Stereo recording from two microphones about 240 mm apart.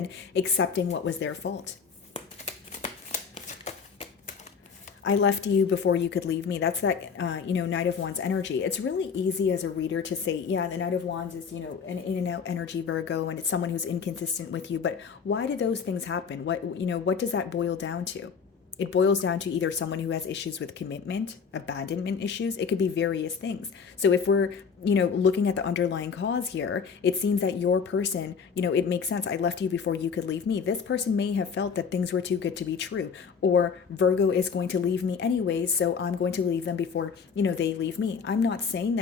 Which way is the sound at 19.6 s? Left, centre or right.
Left.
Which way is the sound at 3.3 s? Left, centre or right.
Left.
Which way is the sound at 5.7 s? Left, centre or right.
Left.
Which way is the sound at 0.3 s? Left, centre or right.
Left.